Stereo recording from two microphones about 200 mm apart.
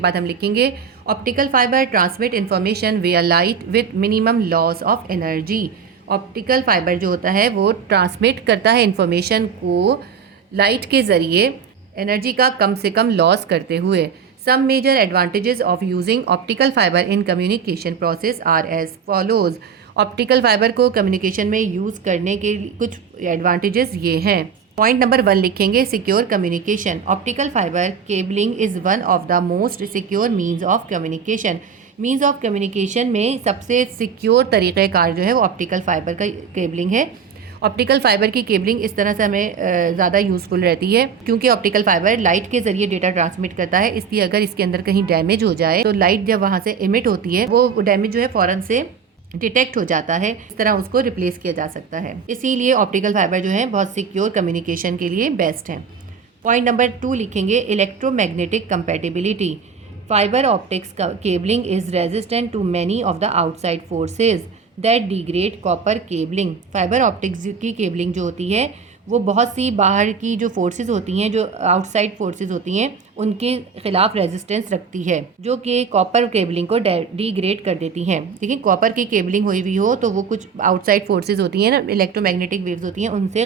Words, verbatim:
बाद हम लिखेंगे ऑप्टिकल फाइबर ट्रांसमिट इंफॉर्मेशन विया light with minimum loss of energy. Optical fibre जो होता है वो ट्रांसमिट करता है इंफॉर्मेशन को लाइट के ज़रिए एनर्जी का कम से कम लॉस करते हुए। Some major advantages of using optical fibre in communication process are as follows. Optical fibre को कम्युनिकेशन में यूज़ करने के कुछ एडवांटेजेस ये हैं। पॉइंट नंबर वन लिखेंगे secure communication. Optical fibre cabling is one of the most secure means of communication. Means of communication में सबसे सिक्योर तरीक़ेकार जो है वो ऑप्टिकल फाइबर का केबलिंग है। ऑप्टिकल फाइबर की केबलिंग इस तरह से हमें ज़्यादा यूज़फुल रहती है क्योंकि ऑप्टिकल फाइबर लाइट के ज़रिए डेटा ट्रांसमिट करता है, इसलिए अगर इसके अंदर कहीं डैमेज हो जाए तो लाइट जब वहाँ से इमिट होती है वो डैमेज जो है फ़ौरन से डिटेक्ट हो जाता है, इस तरह उसको रिप्लेस किया जा सकता है। इसीलिए ऑप्टिकल फाइबर जो है बहुत सिक्योर कम्युनिकेशन के लिए बेस्ट है। पॉइंट नंबर टू लिखेंगे electromagnetic compatibility. Fibre optics cabling is resistant to many of the outside forces that degrade copper cabling. Fibre optics की केबलिंग जो होती है वो बहुत सी बाहर की जो फोर्सेस होती हैं, जो आउटसाइड फोर्सेस होती हैं, उनके खिलाफ रेजिस्टेंस रखती है जो कि कॉपर केबलिंग को डिग्रेड कर देती हैं। देखिए कॉपर की केबलिंग हुई हुई हो तो वो कुछ आउटसाइड फोर्सेस होती हैं ना, इलेक्ट्रोमैग्नेटिक वेव्स होती हैं, उनसे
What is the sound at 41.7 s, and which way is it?
A woman's voice, 45° right (ahead or behind).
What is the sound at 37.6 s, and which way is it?
A woman's voice, 55° right (ahead or behind).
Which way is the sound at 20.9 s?
45° right (ahead or behind).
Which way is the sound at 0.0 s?
55° right (ahead or behind).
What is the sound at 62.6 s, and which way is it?
Speech, 35° right (ahead or behind).